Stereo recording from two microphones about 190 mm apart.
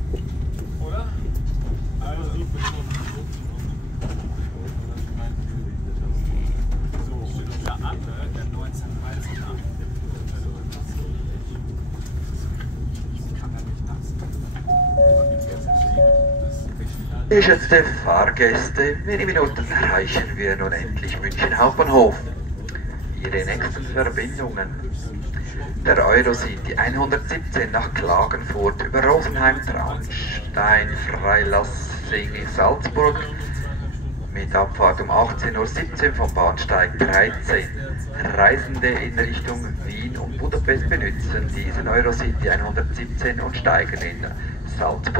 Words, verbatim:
Oder? Also, so. So, und der andere, der neunzehnhundertdreizehner. Geschätzte Fahrgäste, wenige Minuten erreichen wir nun endlich München Hauptbahnhof. Ihre nächsten Verbindungen. Der Eurocity hundertsiebzehn nach Klagenfurt über Rosenheim, Traunstein, Freilassing, Salzburg mit Abfahrt um achtzehn Uhr siebzehn vom Bahnsteig dreizehn. Reisende in Richtung Wien und Budapest benutzen diesen Eurocity hundertsiebzehn und steigen in Salzburg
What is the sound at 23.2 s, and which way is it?
Speech, 55° left (ahead or behind).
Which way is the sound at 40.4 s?
55° left (ahead or behind).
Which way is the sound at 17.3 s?
55° left (ahead or behind).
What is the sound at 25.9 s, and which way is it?
Speech, 55° left (ahead or behind).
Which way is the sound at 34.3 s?
55° left (ahead or behind).